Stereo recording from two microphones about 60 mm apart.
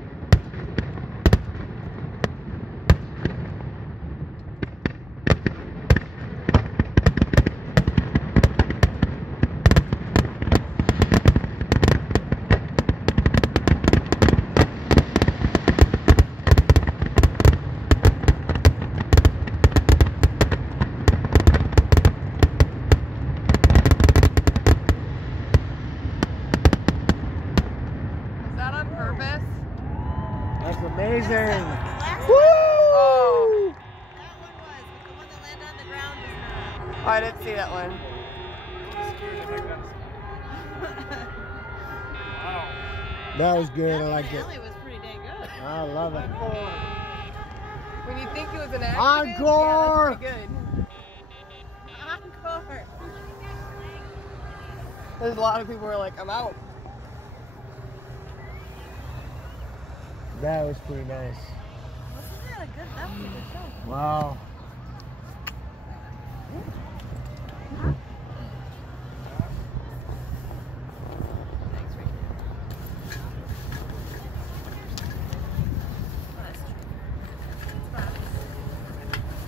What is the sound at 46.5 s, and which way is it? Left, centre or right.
Vehicle, right.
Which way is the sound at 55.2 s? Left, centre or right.
Centre.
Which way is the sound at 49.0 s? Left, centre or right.
Left.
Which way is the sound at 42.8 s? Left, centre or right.
Centre.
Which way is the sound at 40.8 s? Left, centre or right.
Centre.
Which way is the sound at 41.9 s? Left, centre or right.
Centre.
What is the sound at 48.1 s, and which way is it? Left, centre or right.
Speech, centre.